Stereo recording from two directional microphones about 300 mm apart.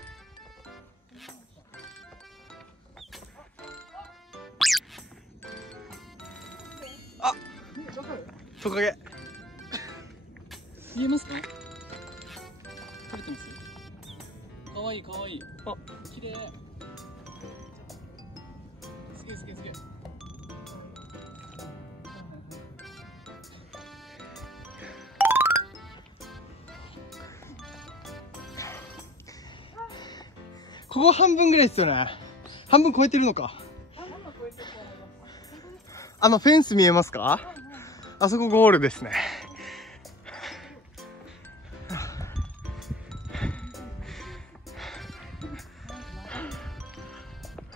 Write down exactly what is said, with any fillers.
あ、トカゲ。見えますか？撮れてます？可愛い可愛い。あ、綺麗。すげえすげえすげえ。ここ半分ぐらいですよね。半分超えてるのか。あのフェンス見えますか？あそこゴールですね。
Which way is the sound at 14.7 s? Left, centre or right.
Centre.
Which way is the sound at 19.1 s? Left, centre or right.
Centre.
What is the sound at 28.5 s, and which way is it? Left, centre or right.
Music, centre.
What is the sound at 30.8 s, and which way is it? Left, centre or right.
Speech, centre.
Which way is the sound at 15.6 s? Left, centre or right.
Centre.